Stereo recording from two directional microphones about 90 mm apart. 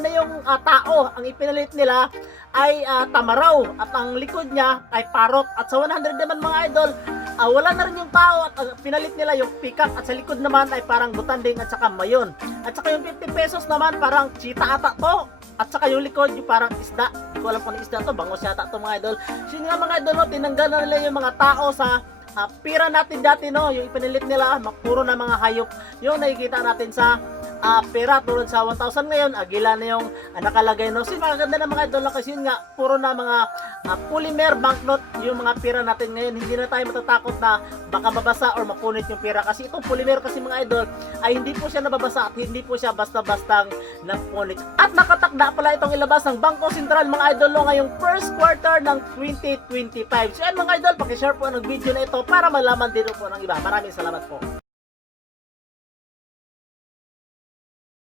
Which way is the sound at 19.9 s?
25° right (ahead or behind).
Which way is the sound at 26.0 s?
30° right (ahead or behind).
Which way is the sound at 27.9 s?
30° right (ahead or behind).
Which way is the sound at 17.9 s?
15° right (ahead or behind).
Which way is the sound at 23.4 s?
35° right (ahead or behind).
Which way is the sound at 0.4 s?
25° right (ahead or behind).